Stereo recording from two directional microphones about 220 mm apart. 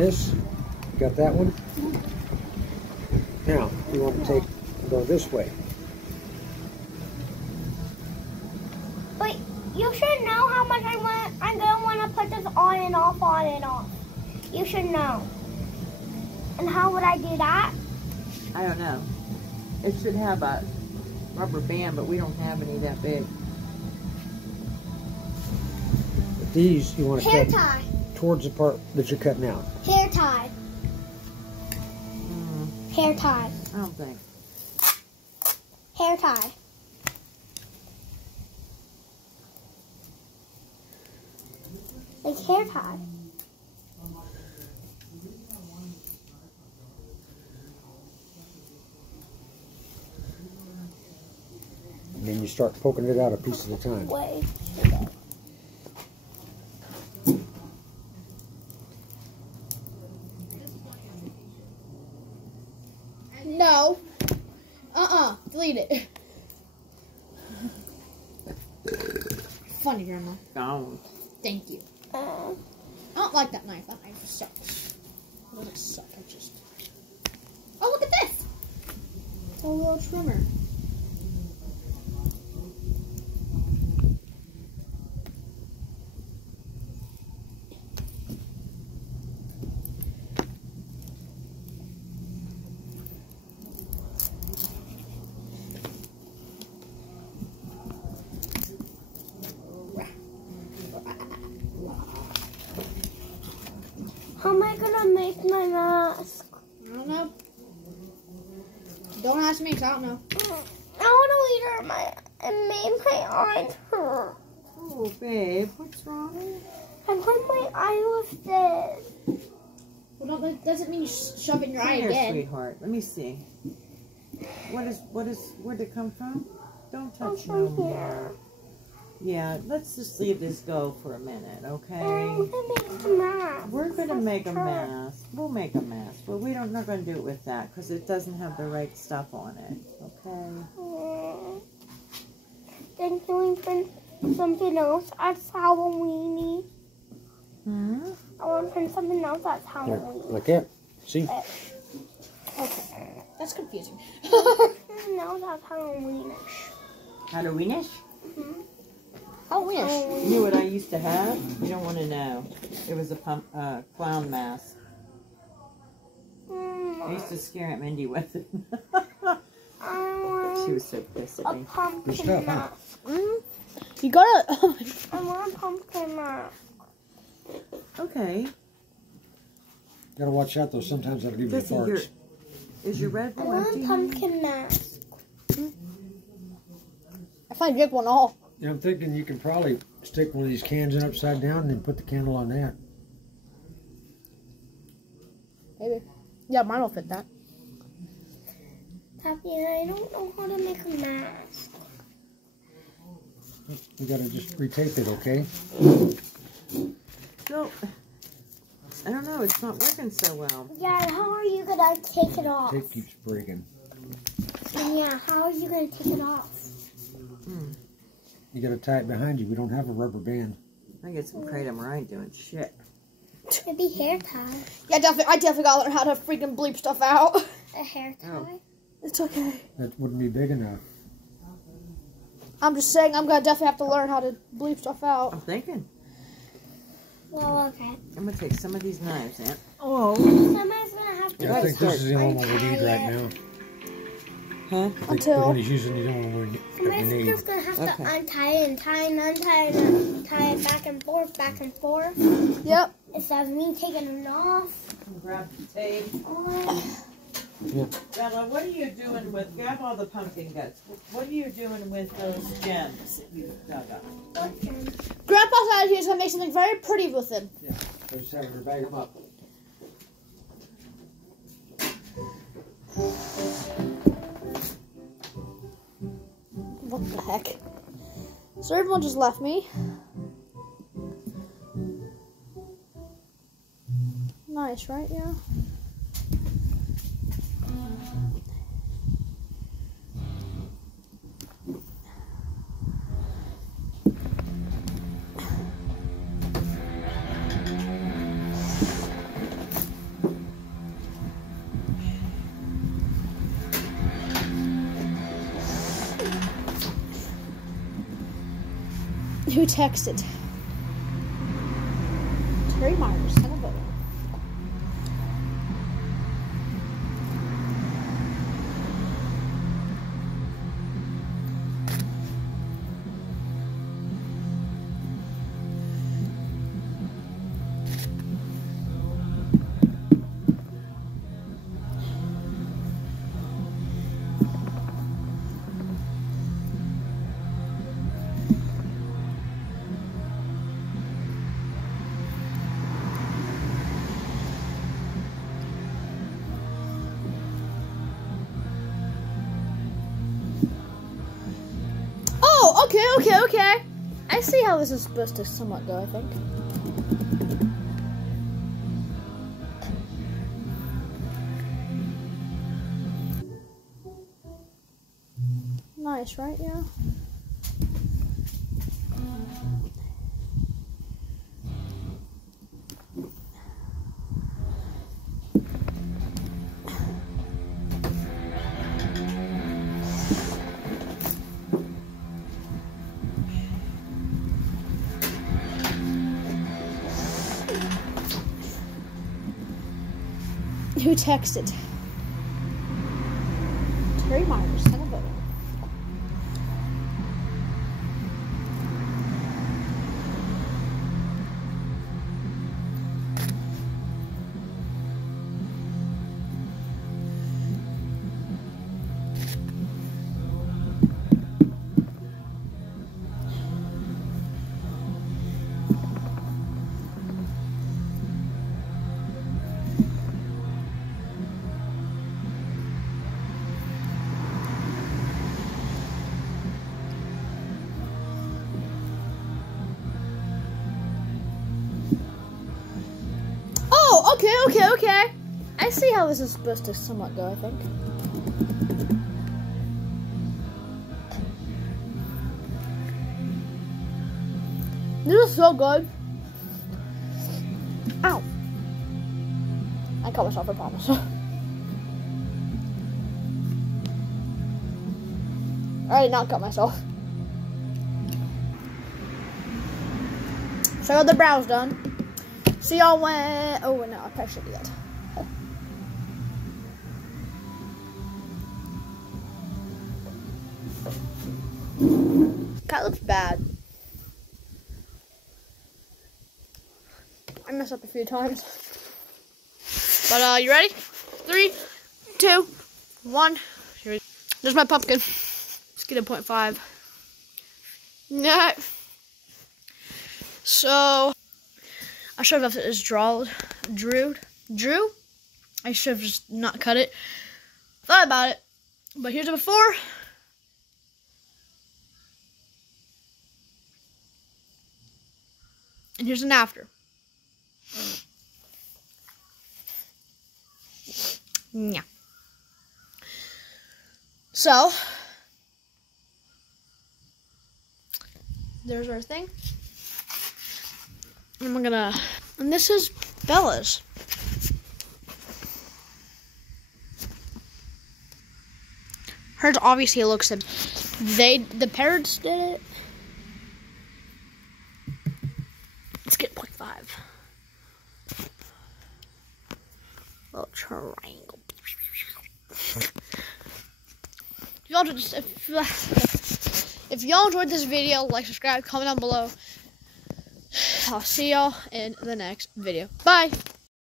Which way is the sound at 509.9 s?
5° right (ahead or behind).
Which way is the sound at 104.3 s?
20° left (ahead or behind).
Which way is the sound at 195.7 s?
20° right (ahead or behind).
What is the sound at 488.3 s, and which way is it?
Speech, 10° right (ahead or behind).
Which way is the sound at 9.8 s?
Centre (ahead or behind).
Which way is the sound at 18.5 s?
15° right (ahead or behind).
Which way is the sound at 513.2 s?
10° right (ahead or behind).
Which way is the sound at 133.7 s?
20° right (ahead or behind).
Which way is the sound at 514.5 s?
15° right (ahead or behind).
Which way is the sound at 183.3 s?
35° left (ahead or behind).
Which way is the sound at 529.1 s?
5° right (ahead or behind).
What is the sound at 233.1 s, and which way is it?
A woman's voice, 15° right (ahead or behind).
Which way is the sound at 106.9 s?
45° right (ahead or behind).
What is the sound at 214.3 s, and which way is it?
Dog, 45° left (ahead or behind).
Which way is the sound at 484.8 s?
15° right (ahead or behind).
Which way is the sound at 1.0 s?
Centre (ahead or behind).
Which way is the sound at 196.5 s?
15° right (ahead or behind).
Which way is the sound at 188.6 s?
50° left (ahead or behind).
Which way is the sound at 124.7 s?
20° right (ahead or behind).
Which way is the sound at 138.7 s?
15° right (ahead or behind).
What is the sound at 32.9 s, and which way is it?
A child's voice, 25° left (ahead or behind).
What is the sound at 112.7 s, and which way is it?
A child's voice, 20° left (ahead or behind).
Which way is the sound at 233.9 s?
30° right (ahead or behind).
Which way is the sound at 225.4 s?
20° right (ahead or behind).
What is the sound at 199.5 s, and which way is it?
A child's voice, 35° left (ahead or behind).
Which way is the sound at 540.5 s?
10° right (ahead or behind).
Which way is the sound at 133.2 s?
5° right (ahead or behind).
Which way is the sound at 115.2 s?
20° right (ahead or behind).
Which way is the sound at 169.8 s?
Centre (ahead or behind).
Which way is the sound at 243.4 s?
35° right (ahead or behind).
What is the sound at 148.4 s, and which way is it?
Speech, 5° right (ahead or behind).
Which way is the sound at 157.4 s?
15° right (ahead or behind).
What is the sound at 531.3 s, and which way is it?
A woman's voice, 5° right (ahead or behind).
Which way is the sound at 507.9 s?
Centre (ahead or behind).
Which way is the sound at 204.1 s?
50° left (ahead or behind).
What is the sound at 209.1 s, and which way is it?
Speech, 20° right (ahead or behind).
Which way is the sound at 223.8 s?
40° left (ahead or behind).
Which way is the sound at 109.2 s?
40° right (ahead or behind).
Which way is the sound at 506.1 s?
5° left (ahead or behind).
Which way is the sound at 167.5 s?
20° right (ahead or behind).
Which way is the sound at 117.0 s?
20° left (ahead or behind).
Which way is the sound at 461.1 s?
5° right (ahead or behind).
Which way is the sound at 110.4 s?
25° left (ahead or behind).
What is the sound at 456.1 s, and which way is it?
Speech, 15° right (ahead or behind).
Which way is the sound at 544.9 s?
Centre (ahead or behind).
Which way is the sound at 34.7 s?
25° left (ahead or behind).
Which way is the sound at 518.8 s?
20° left (ahead or behind).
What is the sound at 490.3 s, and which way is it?
Speech, 15° right (ahead or behind).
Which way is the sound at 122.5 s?
20° right (ahead or behind).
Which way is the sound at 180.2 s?
50° left (ahead or behind).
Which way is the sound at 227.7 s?
40° left (ahead or behind).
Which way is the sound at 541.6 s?
Centre (ahead or behind).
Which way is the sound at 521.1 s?
5° right (ahead or behind).